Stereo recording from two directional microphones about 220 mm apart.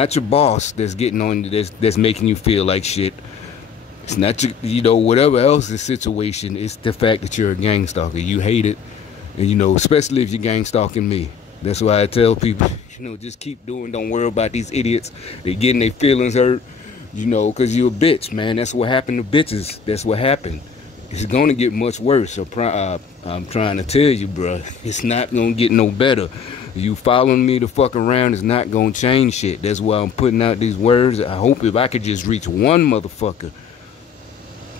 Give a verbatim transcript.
Not your boss that's getting on you, that's, that's making you feel like shit. It's not your, you know, whatever else the situation, it's the fact that you're a gang stalker. You hate it. And, you know, especially if you're gang stalking me. That's why I tell people, you know, just keep doing. Don't worry about these idiots. They're getting their feelings hurt, you know, because you're a bitch, man. That's what happened to bitches. That's what happened. It's going to get much worse. So, uh, I'm trying to tell you, bro, it's not going to get no better. You following me the fuck around is not going to change shit. That's why I'm putting out these words. I hope if I could just reach one motherfucker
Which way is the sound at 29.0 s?
30° left (ahead or behind).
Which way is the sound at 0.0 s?
25° left (ahead or behind).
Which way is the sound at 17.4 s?
30° left (ahead or behind).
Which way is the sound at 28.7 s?
40° left (ahead or behind).